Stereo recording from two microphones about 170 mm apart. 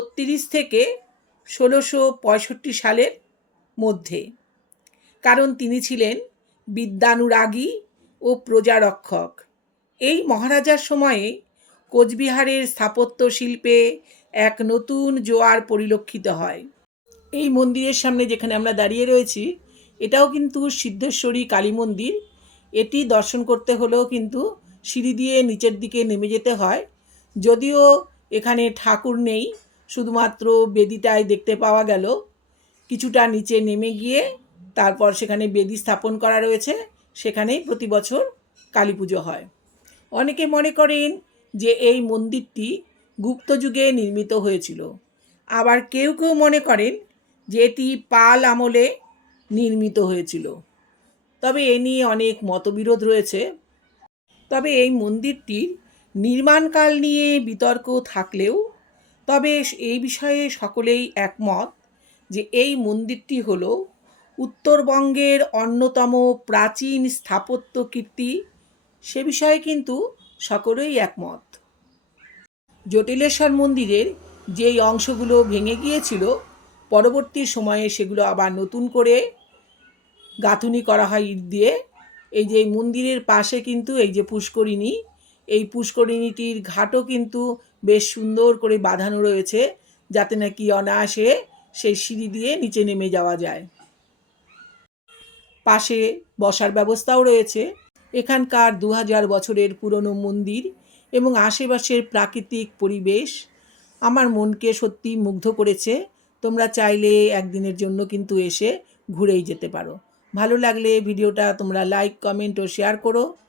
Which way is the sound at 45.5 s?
55° left (ahead or behind).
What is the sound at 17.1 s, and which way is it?
Speech, 40° left (ahead or behind).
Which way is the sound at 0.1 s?
50° left (ahead or behind).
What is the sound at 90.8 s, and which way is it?
Speech, 45° left (ahead or behind).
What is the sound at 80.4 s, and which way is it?
Speech, 45° left (ahead or behind).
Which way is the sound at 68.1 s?
50° left (ahead or behind).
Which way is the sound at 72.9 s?
45° left (ahead or behind).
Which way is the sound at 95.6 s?
40° left (ahead or behind).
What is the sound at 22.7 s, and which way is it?
Speech, 40° left (ahead or behind).